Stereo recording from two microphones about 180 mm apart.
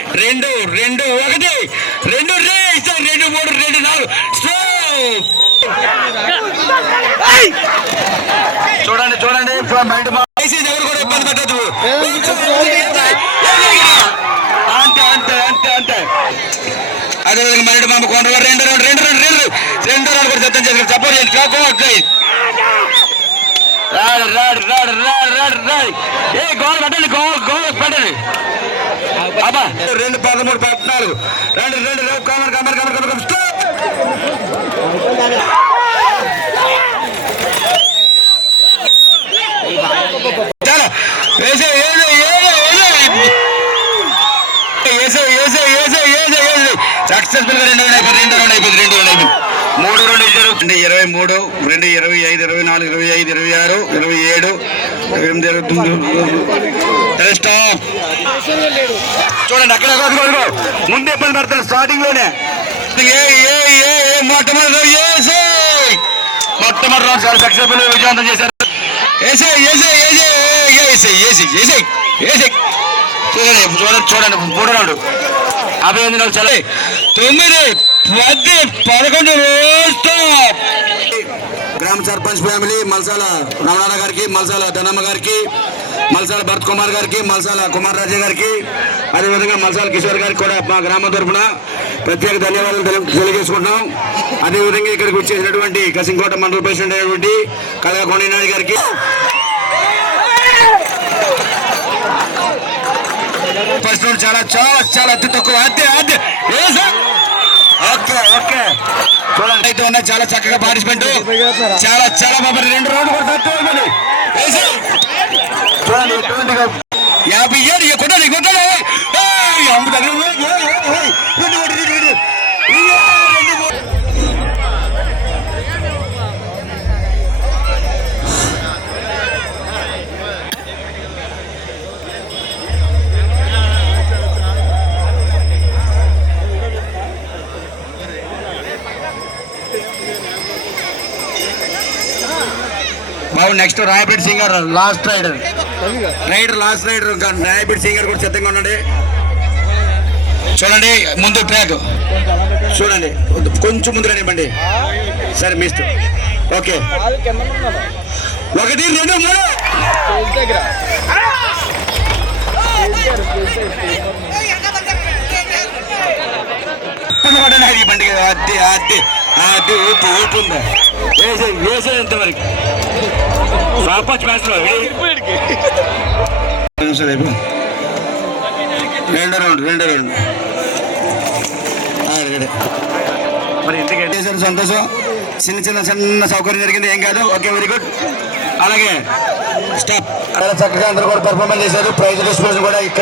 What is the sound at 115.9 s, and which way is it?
Speech, 20° right (ahead or behind).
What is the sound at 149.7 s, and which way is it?
Music, 70° left (ahead or behind).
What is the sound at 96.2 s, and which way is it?
A man's voice, 75° left (ahead or behind).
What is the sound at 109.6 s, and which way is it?
A man's voice, 90° left.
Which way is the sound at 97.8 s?
90° left.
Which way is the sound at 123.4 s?
70° left (ahead or behind).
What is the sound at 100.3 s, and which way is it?
Run, 70° left (ahead or behind).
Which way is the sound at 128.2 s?
90° left.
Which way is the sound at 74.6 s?
10° left (ahead or behind).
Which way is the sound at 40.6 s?
90° left.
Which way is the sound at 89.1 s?
75° left (ahead or behind).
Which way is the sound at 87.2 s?
90° left.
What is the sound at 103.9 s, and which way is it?
Speech, 90° left.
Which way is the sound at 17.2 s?
75° left (ahead or behind).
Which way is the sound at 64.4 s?
90° left.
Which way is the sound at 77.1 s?
80° left.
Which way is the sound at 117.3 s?
90° left.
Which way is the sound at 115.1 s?
50° left (ahead or behind).